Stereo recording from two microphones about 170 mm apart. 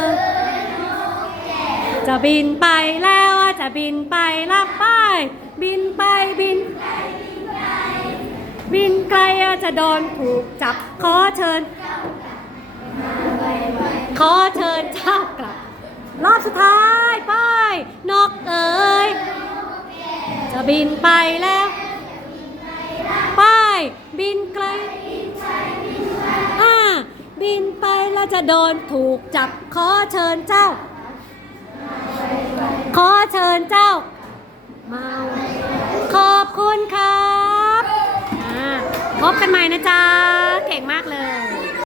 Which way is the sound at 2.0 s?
5° left (ahead or behind).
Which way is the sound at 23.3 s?
5° left (ahead or behind).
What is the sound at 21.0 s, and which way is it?
Music, centre (ahead or behind).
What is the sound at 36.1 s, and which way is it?
Female singing, 5° right (ahead or behind).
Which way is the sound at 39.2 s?
5° right (ahead or behind).